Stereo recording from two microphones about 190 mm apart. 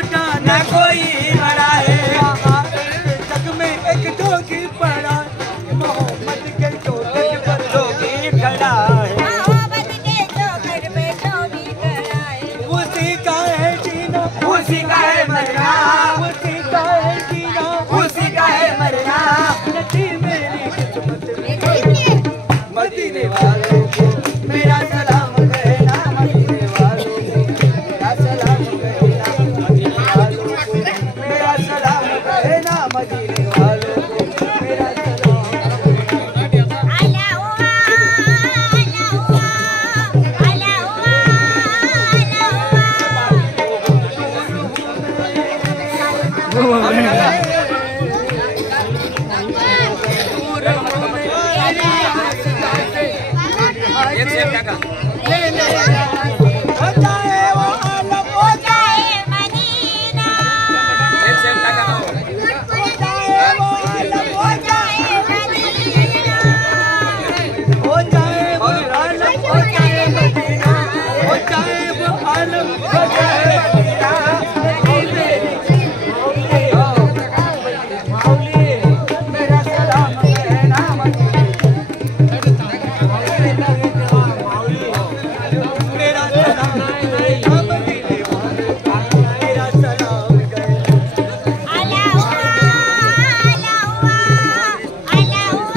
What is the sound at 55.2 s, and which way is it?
Music, 5° left (ahead or behind).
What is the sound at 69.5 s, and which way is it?
Music, 10° left (ahead or behind).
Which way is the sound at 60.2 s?
5° left (ahead or behind).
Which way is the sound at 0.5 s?
15° left (ahead or behind).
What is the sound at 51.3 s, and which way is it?
Music, 35° left (ahead or behind).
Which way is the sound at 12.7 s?
5° right (ahead or behind).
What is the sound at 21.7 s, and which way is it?
Music, 45° left (ahead or behind).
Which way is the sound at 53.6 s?
65° left (ahead or behind).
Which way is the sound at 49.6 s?
65° left (ahead or behind).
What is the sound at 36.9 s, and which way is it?
Music, 10° left (ahead or behind).